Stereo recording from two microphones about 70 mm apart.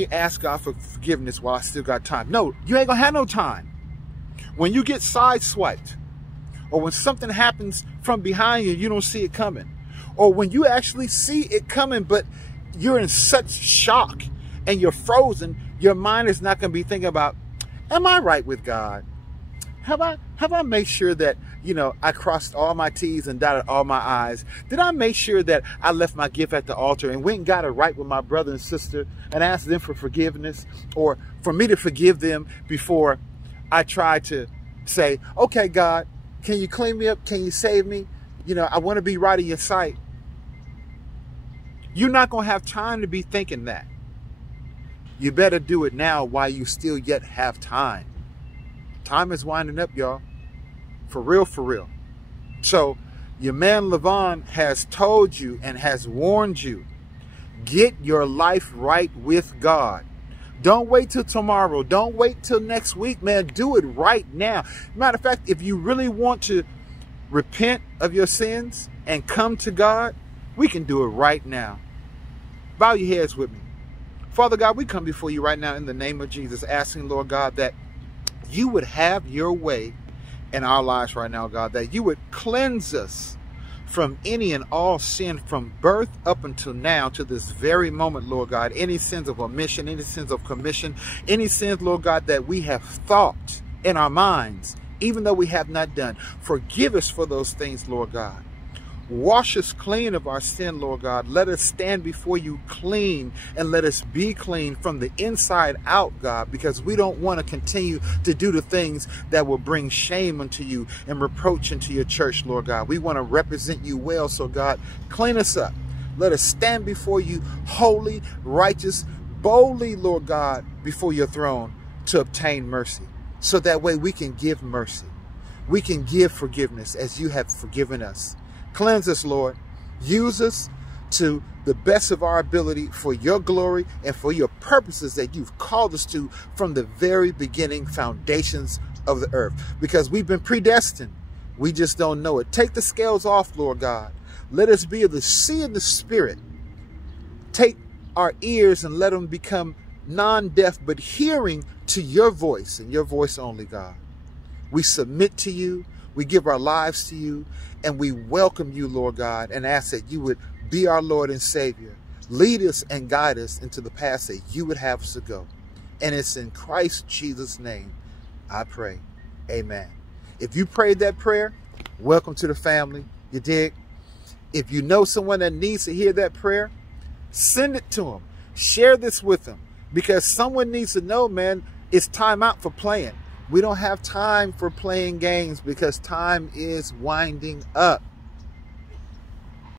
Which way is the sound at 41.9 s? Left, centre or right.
Left.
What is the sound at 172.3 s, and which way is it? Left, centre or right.
Speech, left.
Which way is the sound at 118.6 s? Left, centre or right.
Left.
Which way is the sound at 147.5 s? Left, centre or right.
Left.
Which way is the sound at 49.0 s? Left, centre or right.
Left.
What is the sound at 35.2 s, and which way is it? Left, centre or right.
Speech, left.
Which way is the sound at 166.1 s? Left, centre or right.
Left.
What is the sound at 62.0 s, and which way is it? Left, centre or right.
Speech, left.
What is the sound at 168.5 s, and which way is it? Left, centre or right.
Speech, left.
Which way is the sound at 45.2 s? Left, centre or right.
Left.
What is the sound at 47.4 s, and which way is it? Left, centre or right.
Speech, left.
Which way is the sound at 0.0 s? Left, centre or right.
Left.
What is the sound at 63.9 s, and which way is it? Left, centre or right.
Speech, left.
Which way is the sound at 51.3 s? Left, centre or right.
Left.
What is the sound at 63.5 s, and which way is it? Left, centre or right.
Speech, left.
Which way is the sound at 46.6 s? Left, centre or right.
Left.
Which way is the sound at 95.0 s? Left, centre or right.
Left.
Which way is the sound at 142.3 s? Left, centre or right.
Left.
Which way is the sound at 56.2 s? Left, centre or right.
Left.